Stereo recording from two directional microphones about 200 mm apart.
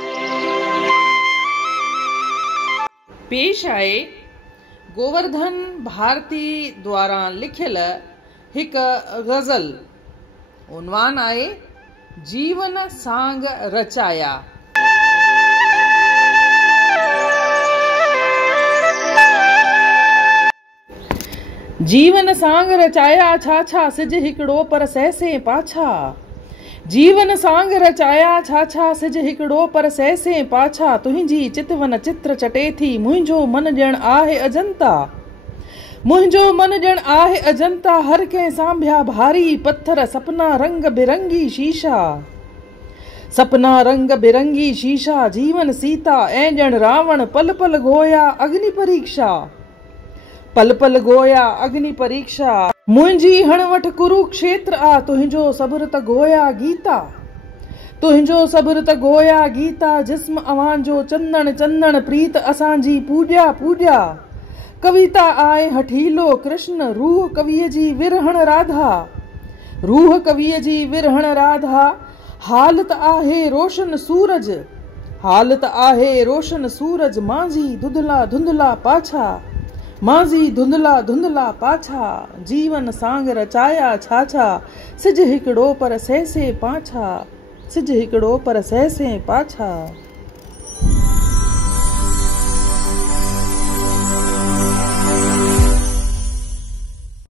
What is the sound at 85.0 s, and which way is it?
A woman's voice, 5° left (ahead or behind).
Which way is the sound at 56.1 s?
10° left (ahead or behind).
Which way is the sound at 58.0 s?
10° left (ahead or behind).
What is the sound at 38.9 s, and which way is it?
A woman's voice, centre (ahead or behind).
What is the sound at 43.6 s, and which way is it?
A woman's voice, 5° left (ahead or behind).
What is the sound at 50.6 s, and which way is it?
Speech, 10° left (ahead or behind).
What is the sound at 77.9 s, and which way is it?
A woman's voice, 20° left (ahead or behind).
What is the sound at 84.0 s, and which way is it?
Speech, 15° right (ahead or behind).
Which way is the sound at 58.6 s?
10° left (ahead or behind).